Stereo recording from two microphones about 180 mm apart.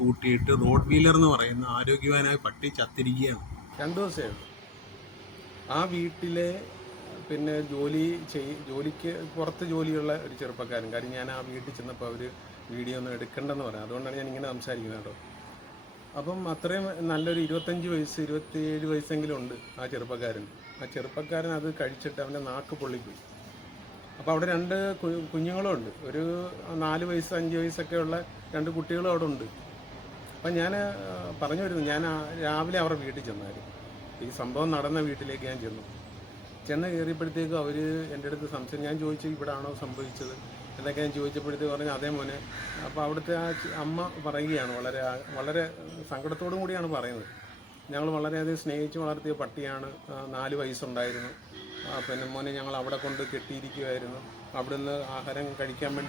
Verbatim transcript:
കൂട്ടിയിട്ട് road wheeler എന്ന് പറയുന്ന ആരോഗ്യവാനായ പട്ടി ചത്തിരിക്കുകയാണ്. രണ്ടു ദിവസമാണ് ആ വീട്ടിലെ പിന്നെ ജോലി ചെയ് ജോലിക്ക് പുറത്ത് ജോലിയുള്ള ഒരു ചെറുപ്പക്കാരൻ. കാര്യം ഞാൻ ആ വീട്ടിൽ ചെന്നപ്പോൾ അവർ വീഡിയോ ഒന്നും എടുക്കണ്ടെന്ന് പറയാം, അതുകൊണ്ടാണ് ഞാൻ ഇങ്ങനെ സംസാരിക്കുന്നത് കേട്ടോ. അപ്പം അത്രയും നല്ലൊരു ഇരുപത്തഞ്ച് വയസ്സ് ഇരുപത്തിയേഴ് വയസ്സെങ്കിലും ഉണ്ട് ആ ചെറുപ്പക്കാരൻ. ആ ചെറുപ്പക്കാരൻ അത് കഴിച്ചിട്ട് അവൻ്റെ നാക്ക് പൊള്ളിപ്പോയി. അപ്പോൾ അവിടെ രണ്ട് കുഞ്ഞുങ്ങളും ഉണ്ട്, ഒരു നാല് വയസ്സ് അഞ്ച് വയസ്സൊക്കെ ഉള്ള രണ്ട് കുട്ടികളും അവിടെ ഉണ്ട്. അപ്പം ഞാൻ പറഞ്ഞു വരുന്നു, ഞാൻ രാവിലെ അവരുടെ വീട്ടിൽ ചെന്നായിരുന്നു. ഈ സംഭവം നടന്ന വീട്ടിലേക്ക് ഞാൻ ചെന്നു. ചെന്ന് കയറിയപ്പോഴത്തേക്കും അവർ എൻ്റെ അടുത്ത് സംശയം, ഞാൻ ചോദിച്ചു ഇവിടെ ആണോ സംഭവിച്ചത് എന്നൊക്കെ ഞാൻ ചോദിച്ചപ്പോഴത്തേക്ക് പറഞ്ഞു അതേ മോനെ. അപ്പോൾ അവിടുത്തെ ആ അമ്മ പറയുകയാണ്, വളരെ വളരെ സങ്കടത്തോടും കൂടിയാണ് പറയുന്നത്, ഞങ്ങൾ വളരെയധികം സ്നേഹിച്ച് വളർത്തിയ പട്ടിയാണ്, നാല് വയസ്സുണ്ടായിരുന്നു, പിന്നെ മോനെ ഞങ്ങൾ അവിടെ കൊണ്ട് കെട്ടിയിരിക്കുമായിരുന്നു, അവിടെ നിന്ന് ആഹാരം കഴിക്കാൻ വേണ്ടി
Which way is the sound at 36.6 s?
10° left (ahead or behind).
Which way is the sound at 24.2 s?
10° left (ahead or behind).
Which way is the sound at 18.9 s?
10° left (ahead or behind).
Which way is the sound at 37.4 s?
5° left (ahead or behind).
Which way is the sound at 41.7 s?
10° left (ahead or behind).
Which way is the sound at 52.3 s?
5° left (ahead or behind).